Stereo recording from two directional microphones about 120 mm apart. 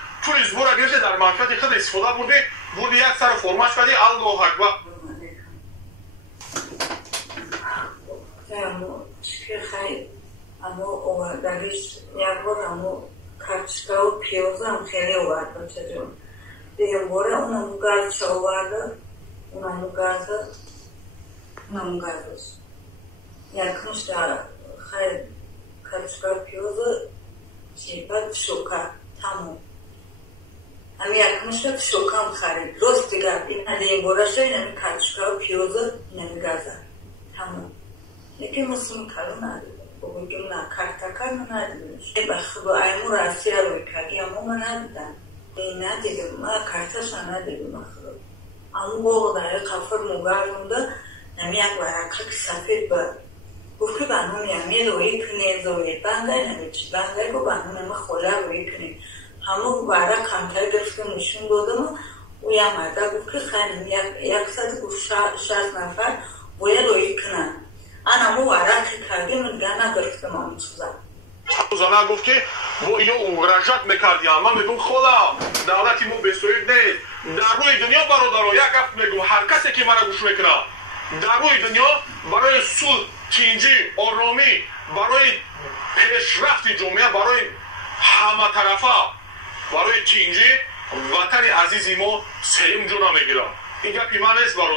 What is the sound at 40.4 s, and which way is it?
A man's voice, 35° left (ahead or behind).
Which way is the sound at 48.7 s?
35° left (ahead or behind).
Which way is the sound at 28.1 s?
35° left (ahead or behind).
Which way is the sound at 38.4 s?
30° left (ahead or behind).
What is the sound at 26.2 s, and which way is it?
A man's voice, 35° left (ahead or behind).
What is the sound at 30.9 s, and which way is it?
A man's voice, 30° left (ahead or behind).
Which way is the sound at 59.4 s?
40° left (ahead or behind).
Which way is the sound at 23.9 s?
30° left (ahead or behind).